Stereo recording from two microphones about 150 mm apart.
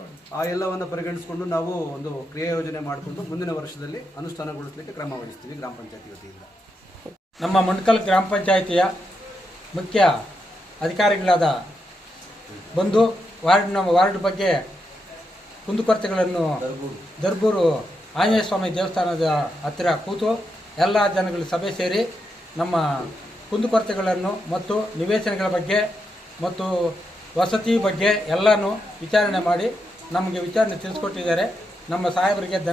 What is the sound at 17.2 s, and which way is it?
Speech, 5° left (ahead or behind).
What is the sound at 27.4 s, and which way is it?
Speech, 5° left (ahead or behind).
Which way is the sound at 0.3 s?
20° left (ahead or behind).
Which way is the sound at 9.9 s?
5° left (ahead or behind).